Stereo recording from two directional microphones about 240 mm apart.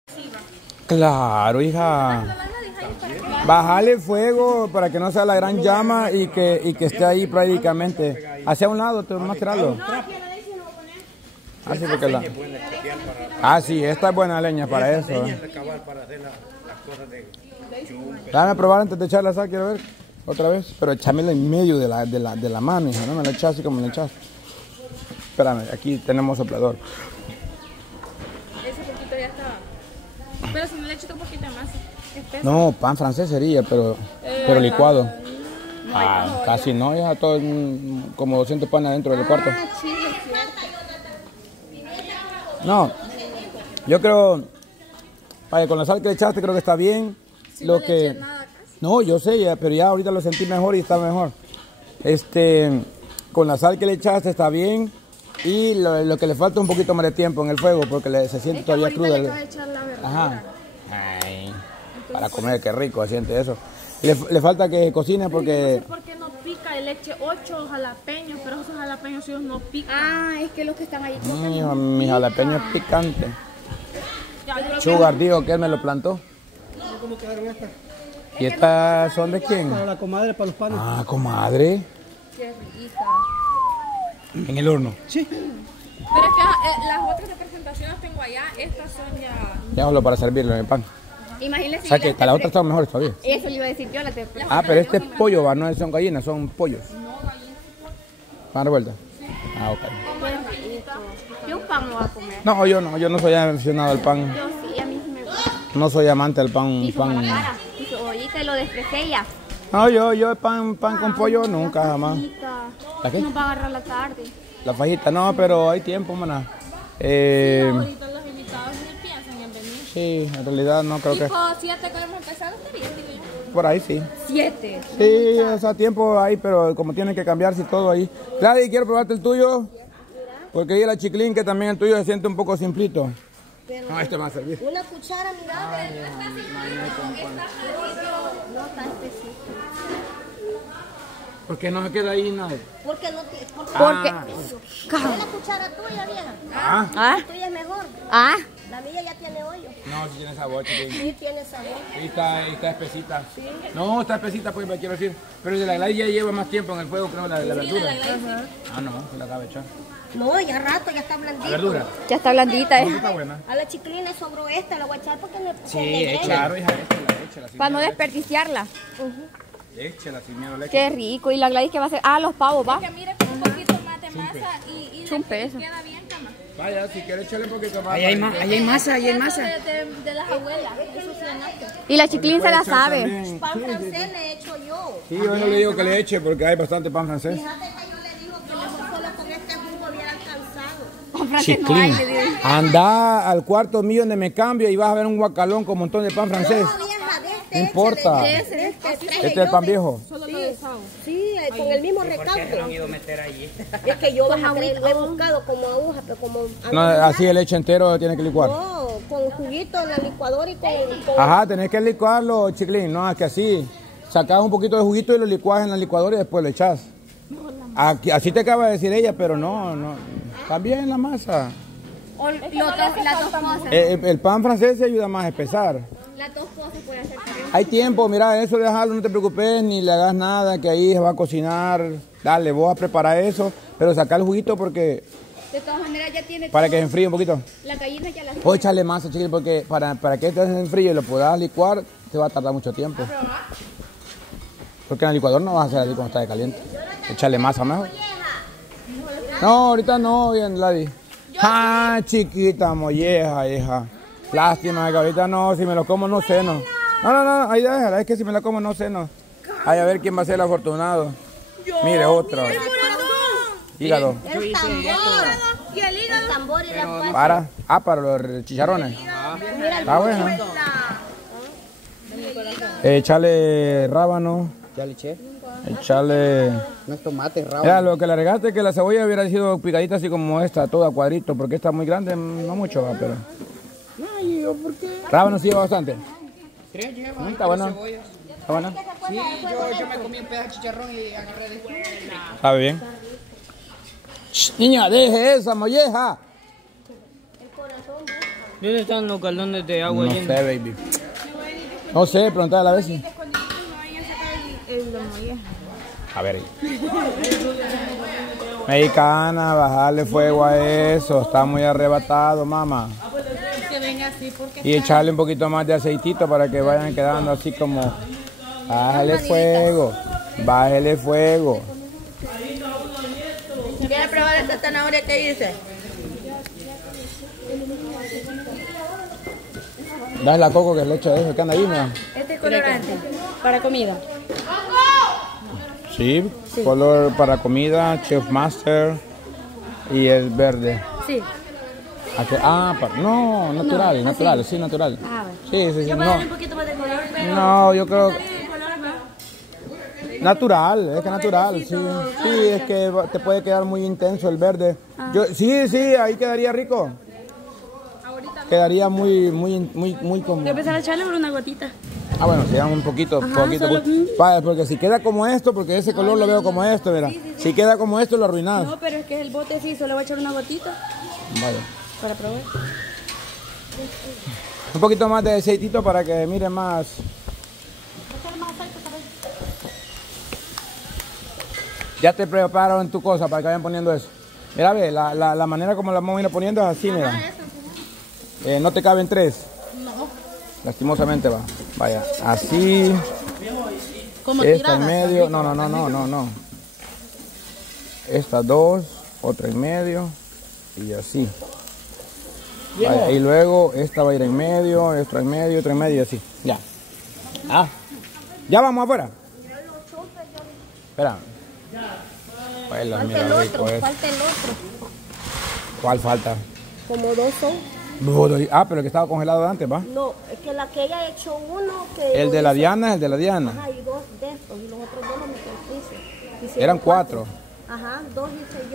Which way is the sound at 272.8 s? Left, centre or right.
Centre.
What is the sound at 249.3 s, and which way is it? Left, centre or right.
A man's voice, centre.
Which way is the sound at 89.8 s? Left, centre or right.
Centre.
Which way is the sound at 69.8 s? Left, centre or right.
Left.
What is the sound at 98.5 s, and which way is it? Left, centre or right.
Speech, centre.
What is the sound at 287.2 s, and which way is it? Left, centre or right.
Speech, centre.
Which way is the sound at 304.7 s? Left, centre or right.
Centre.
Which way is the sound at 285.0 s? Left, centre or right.
Centre.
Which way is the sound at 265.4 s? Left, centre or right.
Left.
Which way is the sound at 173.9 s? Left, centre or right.
Right.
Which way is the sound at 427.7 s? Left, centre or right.
Centre.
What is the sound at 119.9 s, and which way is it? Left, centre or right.
Speech, left.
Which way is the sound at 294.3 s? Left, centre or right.
Left.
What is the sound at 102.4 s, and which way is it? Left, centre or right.
Speech, centre.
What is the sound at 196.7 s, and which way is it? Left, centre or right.
Children playing, left.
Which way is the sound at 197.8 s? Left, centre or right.
Left.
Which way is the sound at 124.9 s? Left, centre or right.
Centre.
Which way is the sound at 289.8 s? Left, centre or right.
Right.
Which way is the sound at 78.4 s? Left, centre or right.
Centre.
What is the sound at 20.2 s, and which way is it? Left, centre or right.
Speech, left.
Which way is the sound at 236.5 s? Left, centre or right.
Centre.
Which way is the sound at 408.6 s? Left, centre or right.
Centre.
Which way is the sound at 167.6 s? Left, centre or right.
Centre.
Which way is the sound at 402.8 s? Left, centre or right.
Centre.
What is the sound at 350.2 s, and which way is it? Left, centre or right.
Speech, centre.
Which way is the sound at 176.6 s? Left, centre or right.
Left.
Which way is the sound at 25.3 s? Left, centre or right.
Centre.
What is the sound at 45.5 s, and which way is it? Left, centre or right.
A man's voice, centre.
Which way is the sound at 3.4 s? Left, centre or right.
Centre.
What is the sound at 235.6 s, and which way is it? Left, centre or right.
A woman's voice, left.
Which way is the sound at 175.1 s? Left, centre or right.
Centre.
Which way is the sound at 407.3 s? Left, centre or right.
Left.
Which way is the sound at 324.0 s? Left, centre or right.
Left.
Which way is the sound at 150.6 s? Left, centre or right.
Centre.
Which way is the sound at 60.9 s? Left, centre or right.
Left.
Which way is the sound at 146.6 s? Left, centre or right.
Centre.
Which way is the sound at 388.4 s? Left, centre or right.
Left.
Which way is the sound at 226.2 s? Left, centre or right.
Left.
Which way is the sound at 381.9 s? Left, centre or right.
Centre.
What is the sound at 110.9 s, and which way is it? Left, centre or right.
A man's voice, centre.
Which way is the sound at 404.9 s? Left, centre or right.
Centre.